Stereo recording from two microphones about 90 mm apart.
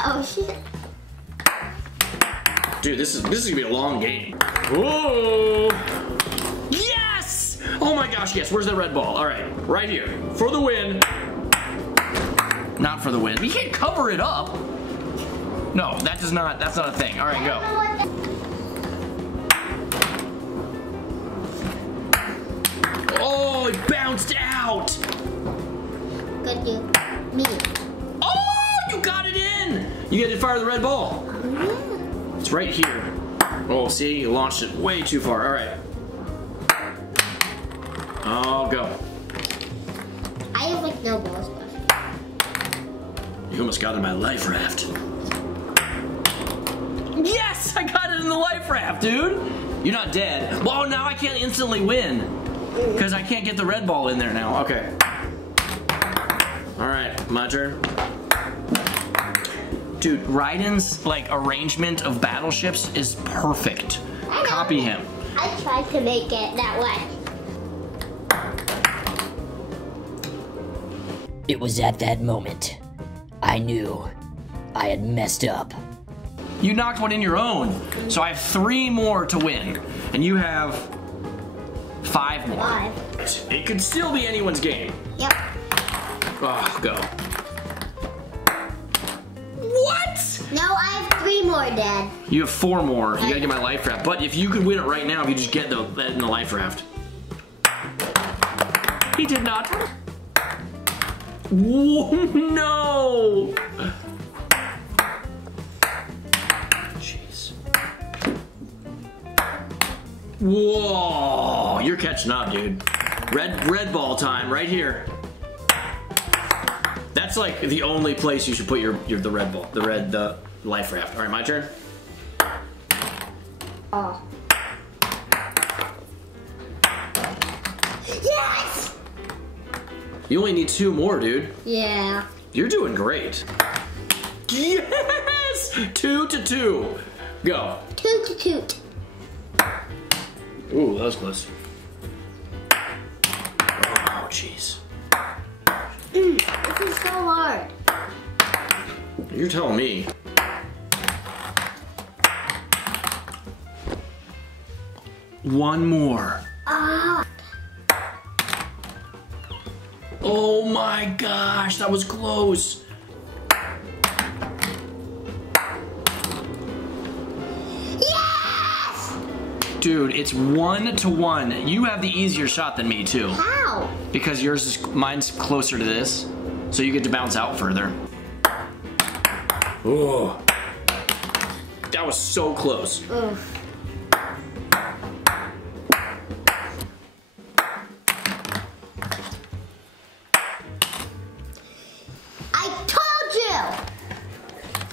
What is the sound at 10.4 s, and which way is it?
Speech, 35° left (ahead or behind).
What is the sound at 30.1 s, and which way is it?
A man's voice, 30° left (ahead or behind).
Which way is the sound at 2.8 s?
35° left (ahead or behind).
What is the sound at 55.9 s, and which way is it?
Music, 40° left (ahead or behind).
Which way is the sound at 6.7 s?
30° left (ahead or behind).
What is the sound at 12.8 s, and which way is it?
Speech, 25° left (ahead or behind).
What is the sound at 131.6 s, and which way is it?
Speech, 45° right (ahead or behind).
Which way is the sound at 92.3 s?
20° left (ahead or behind).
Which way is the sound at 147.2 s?
35° right (ahead or behind).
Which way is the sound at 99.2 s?
15° left (ahead or behind).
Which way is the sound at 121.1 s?
40° left (ahead or behind).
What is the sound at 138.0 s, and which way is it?
A child's voice, 45° right (ahead or behind).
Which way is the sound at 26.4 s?
40° right (ahead or behind).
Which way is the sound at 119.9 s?
25° left (ahead or behind).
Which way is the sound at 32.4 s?
30° left (ahead or behind).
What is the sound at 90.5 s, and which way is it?
Hands, 45° right (ahead or behind).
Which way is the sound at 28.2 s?
30° left (ahead or behind).